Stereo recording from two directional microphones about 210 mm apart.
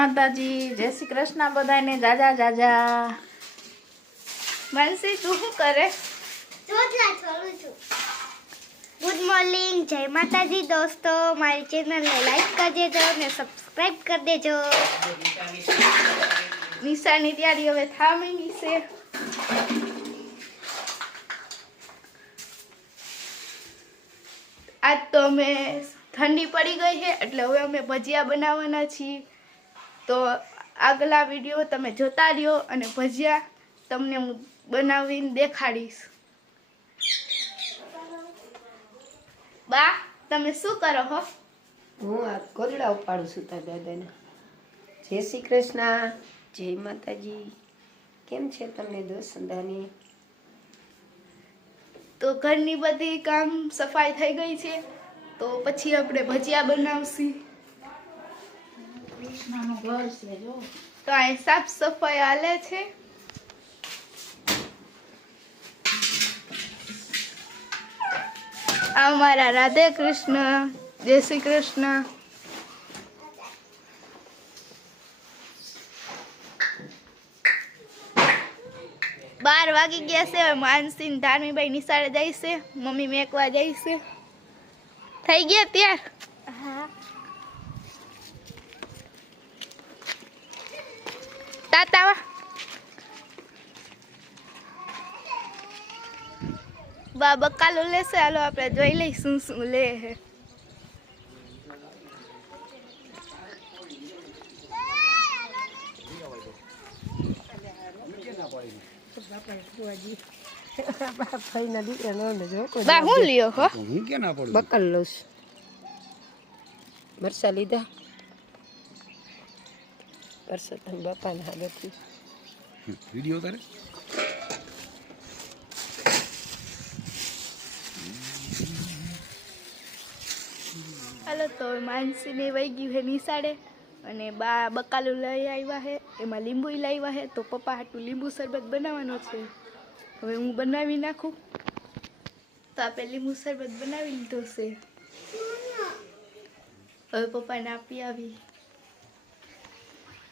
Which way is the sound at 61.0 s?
Centre (ahead or behind).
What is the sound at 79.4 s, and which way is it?
A woman's voice, centre (ahead or behind).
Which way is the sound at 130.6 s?
30° right (ahead or behind).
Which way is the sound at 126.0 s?
45° right (ahead or behind).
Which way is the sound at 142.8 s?
5° right (ahead or behind).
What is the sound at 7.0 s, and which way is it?
A child's voice, 40° left (ahead or behind).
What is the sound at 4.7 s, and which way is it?
A woman's voice, 10° left (ahead or behind).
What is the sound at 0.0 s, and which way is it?
A woman's voice, 5° right (ahead or behind).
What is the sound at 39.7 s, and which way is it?
A woman's voice, 5° right (ahead or behind).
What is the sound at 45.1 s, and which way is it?
Speech, 15° right (ahead or behind).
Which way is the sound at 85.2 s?
5° right (ahead or behind).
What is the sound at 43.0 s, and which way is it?
A woman's voice, centre (ahead or behind).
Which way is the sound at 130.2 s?
55° right (ahead or behind).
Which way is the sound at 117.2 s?
45° left (ahead or behind).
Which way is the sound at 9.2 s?
5° left (ahead or behind).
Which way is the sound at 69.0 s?
5° right (ahead or behind).